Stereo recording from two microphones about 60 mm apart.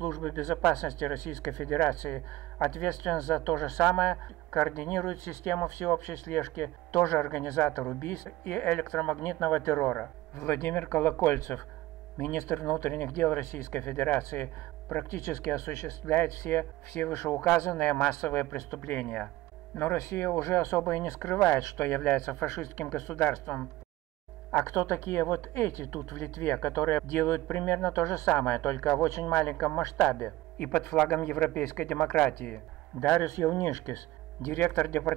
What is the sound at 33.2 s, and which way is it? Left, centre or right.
Speech, left.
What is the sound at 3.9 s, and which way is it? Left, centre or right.
Speech, left.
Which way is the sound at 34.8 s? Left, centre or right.
Left.